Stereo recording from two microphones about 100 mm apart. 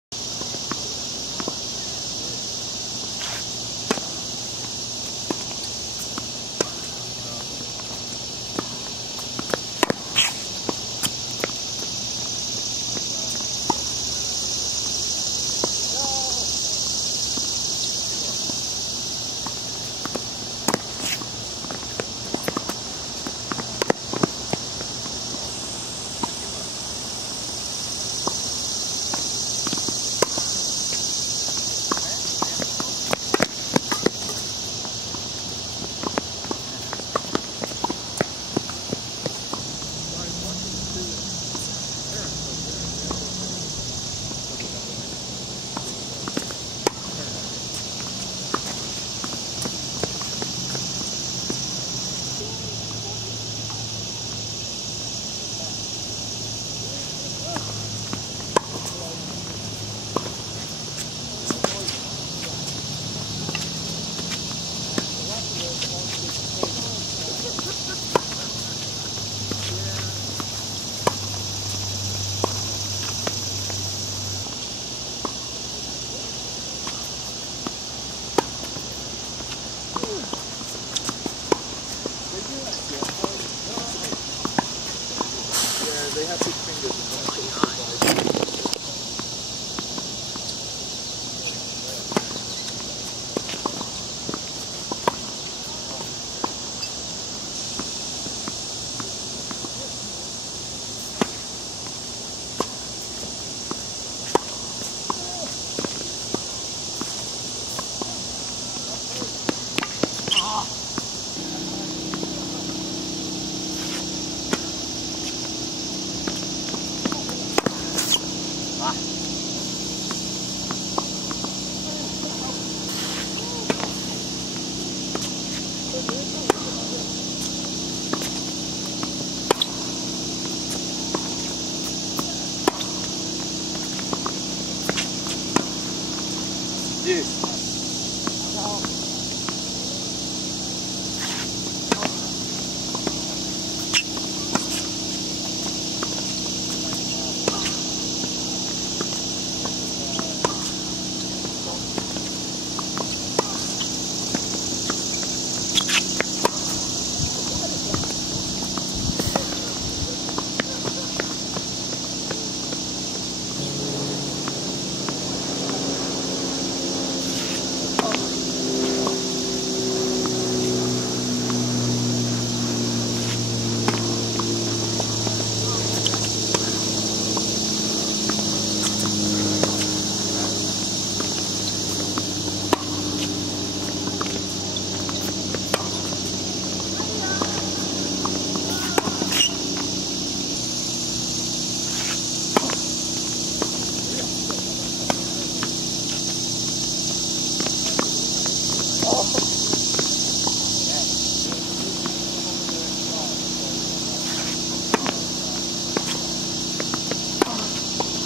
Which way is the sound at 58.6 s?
10° right (ahead or behind).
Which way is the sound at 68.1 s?
Centre (ahead or behind).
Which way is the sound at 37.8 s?
40° right (ahead or behind).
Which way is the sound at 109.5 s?
Centre (ahead or behind).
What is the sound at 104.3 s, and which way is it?
Walk, 10° right (ahead or behind).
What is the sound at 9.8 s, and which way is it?
Walk, 20° left (ahead or behind).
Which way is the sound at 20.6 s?
25° left (ahead or behind).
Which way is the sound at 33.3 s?
30° left (ahead or behind).